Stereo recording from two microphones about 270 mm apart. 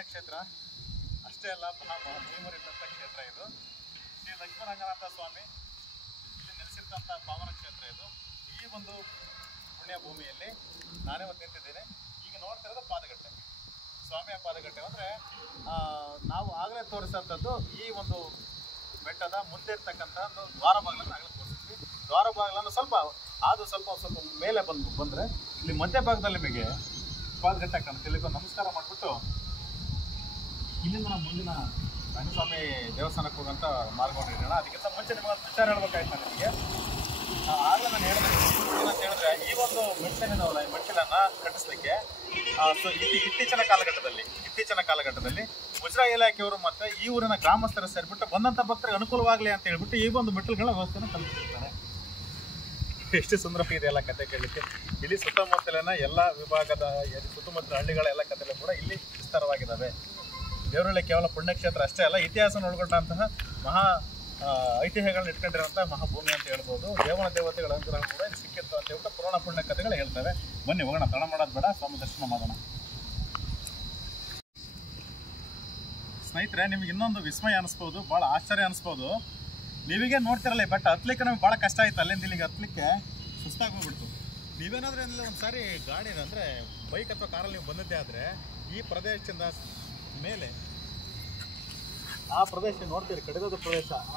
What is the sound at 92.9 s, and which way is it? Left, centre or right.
Speech, centre.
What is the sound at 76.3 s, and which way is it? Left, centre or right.
Speech, centre.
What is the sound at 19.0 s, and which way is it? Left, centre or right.
Speech, centre.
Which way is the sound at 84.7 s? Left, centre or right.
Left.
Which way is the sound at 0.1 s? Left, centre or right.
Centre.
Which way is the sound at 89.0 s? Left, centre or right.
Left.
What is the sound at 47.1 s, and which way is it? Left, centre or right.
Speech, centre.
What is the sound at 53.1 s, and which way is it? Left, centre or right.
Speech, centre.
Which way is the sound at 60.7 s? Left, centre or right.
Centre.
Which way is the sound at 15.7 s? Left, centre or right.
Centre.